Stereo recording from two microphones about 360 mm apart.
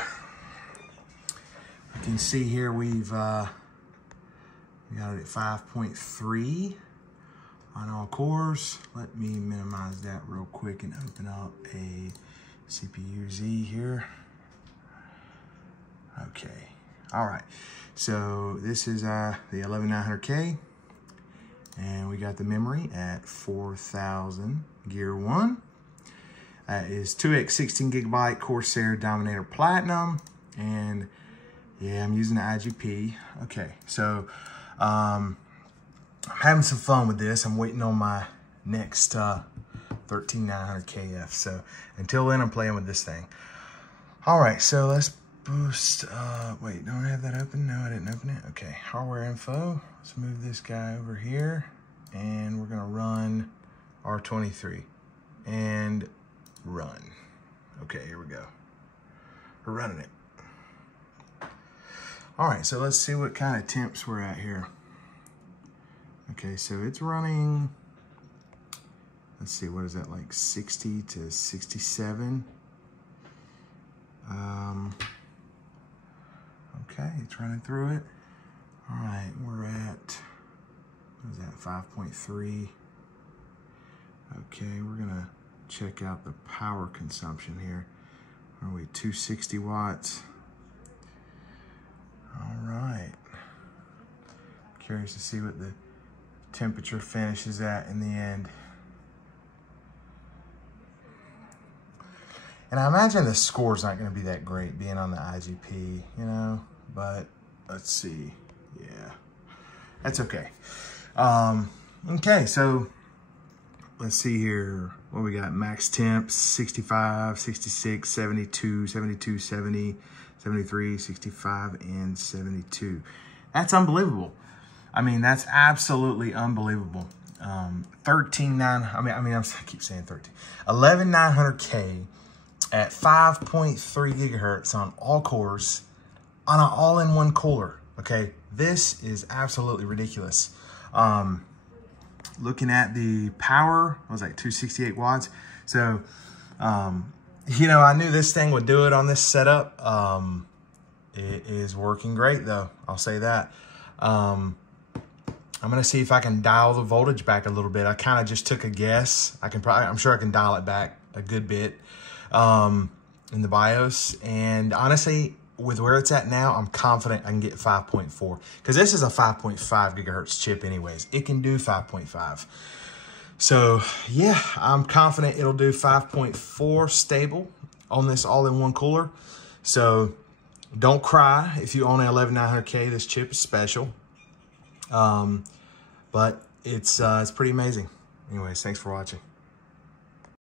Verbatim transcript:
You can see here we've uh, we got it at five point three on all cores. Let me minimize that real quick and open up a C P U Z here. Okay, all right. So this is uh, the eleven nine hundred K, and we got the memory at four thousand Gear one. That is two X sixteen gigabyte Corsair Dominator Platinum, and yeah, I'm using the I G P. Okay, so um, I'm having some fun with this. I'm waiting on my next uh, thirteen nine hundred K F. So until then, I'm playing with this thing. All right, so let's boost. Uh, wait, don't I have that open? No, I didn't open it. Okay, hardware info. Let's move this guy over here, and we're gonna run R twenty-three and run. Okay, here we go. We're running it. All right, so let's see what kind of temps we're at here. Okay, so it's running, let's see, what is that, like sixty to sixty-seven? Um, okay, it's running through it. All right, we're at, what is that, five point three? Okay, we're gonna check out the power consumption here. Are we two hundred sixty watts? All right. Curious to see what the temperature finishes at in the end. And I imagine the score's not going to be that great being on the I G P, you know, but let's see. Yeah, that's okay. Um, okay, so let's see here. What we got? Max temps, sixty-five, sixty-six, seventy-two, seventy-two, seventy, seventy-three, sixty-five, and seventy-two. That's unbelievable. I mean, that's absolutely unbelievable. Um, thirteen nine, I mean, I mean, I keep saying thirteen. eleven nine hundred K at five point three gigahertz on all cores on an all-in-one cooler. Okay, this is absolutely ridiculous. Um, looking at the power, what was like two hundred sixty-eight watts. So, um, you know, I knew this thing would do it on this setup. Um, it is working great though, I'll say that. Um, I'm gonna see if I can dial the voltage back a little bit. I kind of just took a guess. I can probably, I'm sure I can dial it back a good bit um, in the BIOS. And honestly, with where it's at now, I'm confident I can get five point four, because this is a five point five gigahertz chip anyways. It can do five point five. So yeah, I'm confident it'll do five point four stable on this all-in-one cooler. So don't cry if you own an eleven nine hundred K. This chip is special. Um, but it's, uh, it's pretty amazing. Anyways, thanks for watching.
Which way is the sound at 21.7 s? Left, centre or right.
Centre.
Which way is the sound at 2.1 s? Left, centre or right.
Centre.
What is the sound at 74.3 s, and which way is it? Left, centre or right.
Speech, centre.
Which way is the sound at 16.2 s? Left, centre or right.
Centre.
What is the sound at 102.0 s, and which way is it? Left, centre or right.
Speech, centre.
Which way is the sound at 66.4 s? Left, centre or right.
Centre.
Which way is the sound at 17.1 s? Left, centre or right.
Centre.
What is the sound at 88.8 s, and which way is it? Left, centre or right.
Speech, centre.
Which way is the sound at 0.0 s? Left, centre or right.
Centre.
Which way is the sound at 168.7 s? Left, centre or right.
Centre.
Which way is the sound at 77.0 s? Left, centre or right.
Centre.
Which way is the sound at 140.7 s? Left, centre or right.
Centre.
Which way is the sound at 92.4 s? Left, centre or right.
Centre.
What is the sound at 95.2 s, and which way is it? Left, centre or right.
Speech, centre.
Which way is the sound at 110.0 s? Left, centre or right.
Centre.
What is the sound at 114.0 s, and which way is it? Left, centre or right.
Speech, centre.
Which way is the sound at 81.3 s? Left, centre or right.
Centre.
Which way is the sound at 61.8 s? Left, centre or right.
Centre.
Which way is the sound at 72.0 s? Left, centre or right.
Centre.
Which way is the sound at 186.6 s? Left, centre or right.
Centre.